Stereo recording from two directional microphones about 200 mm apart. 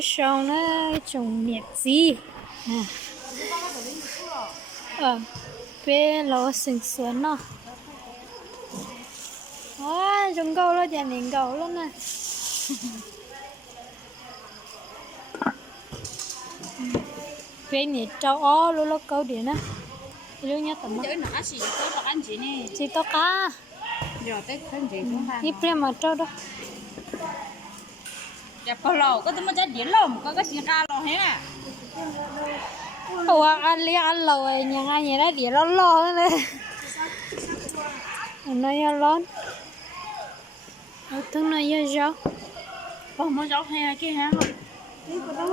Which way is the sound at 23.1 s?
10° left (ahead or behind).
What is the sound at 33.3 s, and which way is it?
Speech, 10° left (ahead or behind).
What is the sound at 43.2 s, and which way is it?
Speech, 15° left (ahead or behind).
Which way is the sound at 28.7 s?
55° left (ahead or behind).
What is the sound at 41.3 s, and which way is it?
A woman's voice, centre (ahead or behind).